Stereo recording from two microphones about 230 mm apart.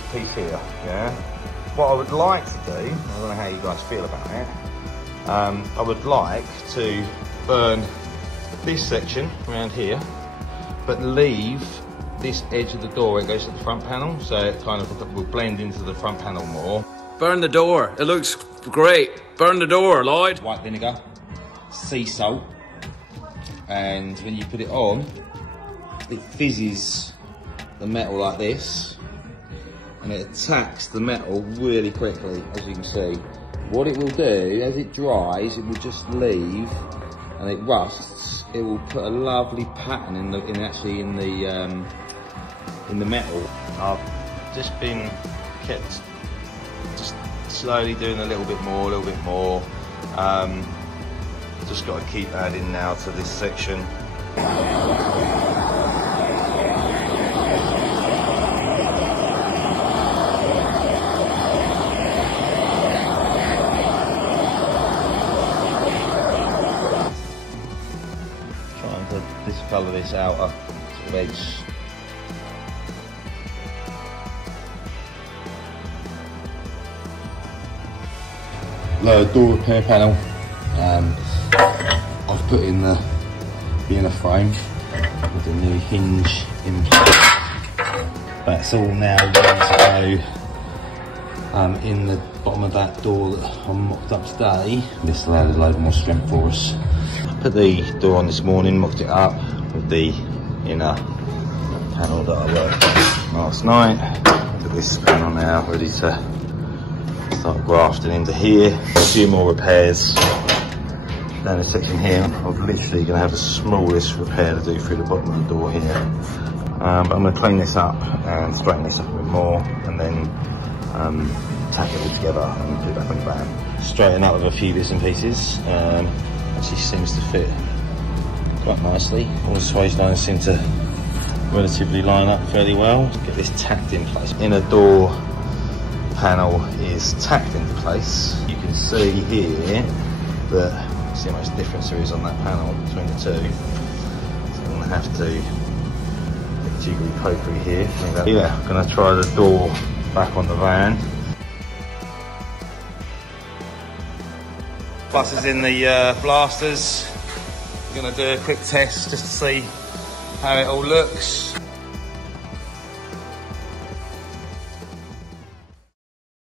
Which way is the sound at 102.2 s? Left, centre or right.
Right.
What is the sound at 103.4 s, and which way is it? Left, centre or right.
Speech, centre.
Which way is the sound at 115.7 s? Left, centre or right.
Centre.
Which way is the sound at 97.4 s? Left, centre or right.
Centre.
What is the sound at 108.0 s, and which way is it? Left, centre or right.
Speech, centre.